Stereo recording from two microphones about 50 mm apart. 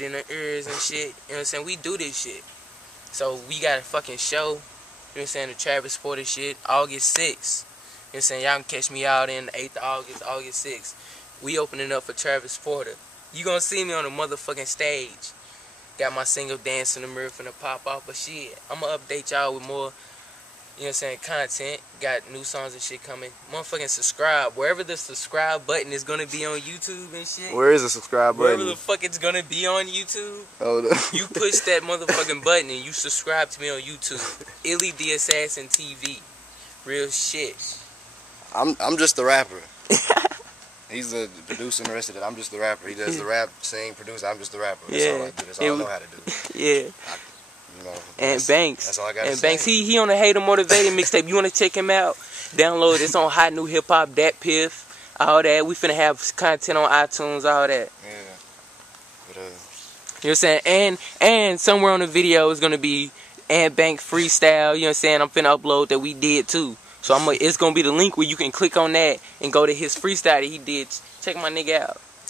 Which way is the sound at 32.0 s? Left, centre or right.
Right.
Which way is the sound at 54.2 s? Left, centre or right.
Right.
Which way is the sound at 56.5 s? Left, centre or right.
Right.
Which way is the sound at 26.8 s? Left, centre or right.
Left.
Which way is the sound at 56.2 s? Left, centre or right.
Right.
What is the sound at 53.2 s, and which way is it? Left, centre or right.
Speech, right.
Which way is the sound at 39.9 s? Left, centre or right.
Right.